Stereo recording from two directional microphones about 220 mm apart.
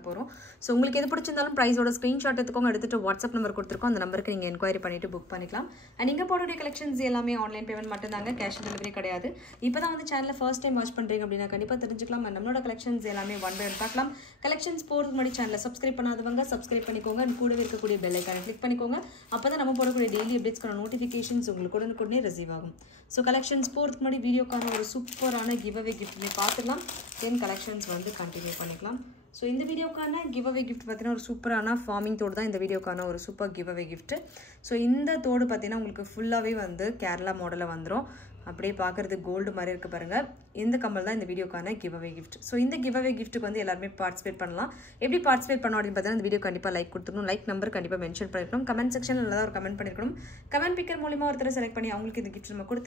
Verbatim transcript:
போகிறோம். ஸோ உங்களுக்கு எது பிடிச்சிருந்தாலும் ப்ரைஸோட ஸ்க்ரீன்ஷாட் எடுத்துக்கோங்க, எடுத்துகிட்டு வாட்ஸ்அப் நம்பர் கொடுத்துருக்கோம், அந்த நம்பருக்கு நீங்கள் என்கொயரி பண்ணிவிட்டு புக் பண்ணிக்கலாம். அண்ட் நீங்கள் போடக்கூடிய கலெக்ஷன்ஸ் எல்லாமே ஆன்லைன் பேமெண்ட் மட்டும்தாங்க, கேஷ் ஆன் டெலிவரி கிடையாது. இப்போ தான் வந்து சேனலில் ஃபர்ஸ்ட் டைம் வாட்ச் பண்ணுறீங்க அப்படின்னா கண்டிப்பாக தெரிஞ்சுக்கலாம். நம்மளோட கலெக்ஷன்ஸ் எல்லாமே ஒன் பை ஒன் பார்க்கலாம். கலெக்ஷன்ஸ் போகிறதுக்கு முன்னாடி சேனலில் சப்ஸ்கிரைப் பண்ணாதவங்க சப்ஸ்கிரைப் பண்ணிக்கோங்க, அண்ட் கூடவே இருக்கக்கூடிய பெல் ஐக்கானை கிளிக் பண்ணிக்கோங்க. அப்போ தான் நம்ம போடக்கூடிய டெய்லி அப்டேட்ஸ்க்கான நோட்டிஃபிகேஷன்ஸ் உங்களுக்கு உடனுக்குடனே ரிசீவ் ஆகும். ஸோ கலெக்ஷன்ஸ் போகிறதுக்கு முன்னாடி வீடியோக்கான ஒரு சூப்பரான கிவ் அவே கிஃப்ட் பார்த்துக்கலாம், தென் கலெக்ஷன்ஸ் வந்து கண்டினியூ பண்ணிக்கலாம். ஸோ இந்த வீடியோக்கான கிவ் அவே கிஃப்ட் பார்த்தீங்கன்னா ஒரு சூப்பரான ஃபார்மிங் தோடு தான் இந்த வீடியோக்கான ஒரு super give away gift. So இந்த தோடு பார்த்தீங்கன்னா உங்களுக்கு ஃபுல்லாகவே வந்து கேரளா மாடலில் வந்துடும், அப்படியே பார்க்குறது கோல்டு மாதிரி இருக்குது பாருங்கள். இந்த கம்பல் தான் இந்த வீடியோக்கான கிவ் அவே கிஃப்ட். ஸோ இந்த கிவ் அவே கிஃப்ட்டுக்கு வந்து எல்லாருமே பார்ட்டிசிபேட் பண்ணலாம். எப்படி பார்ட்டிசிபேட் பண்ணணும் அப்படின்னு பார்த்தீங்கன்னா இந்த வீடியோ கண்டிப்பாக லைக் கொடுத்துக்கணும், லைக் நம்பர் கண்டிப்பாக மென்ஷன் பண்ணிருக்கணும், கமெண்ட் செக்ஷனில் நல்லா ஒரு கமெண்ட் பண்ணிருக்கணும். கமெண்ட் பிக்கர் மூலிமா ஒருத்தர் செலக்ட் பண்ணி அவங்களுக்கு இந்த கிஃப்ட் நம்ம கொடுத்து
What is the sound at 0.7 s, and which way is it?
A woman's voice, 10° left (ahead or behind).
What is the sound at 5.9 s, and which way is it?
A woman's voice, 15° left (ahead or behind).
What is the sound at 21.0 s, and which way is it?
Speech, 30° left (ahead or behind).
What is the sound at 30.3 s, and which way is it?
A woman's voice, 25° left (ahead or behind).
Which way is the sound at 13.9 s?
20° left (ahead or behind).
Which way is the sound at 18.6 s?
20° left (ahead or behind).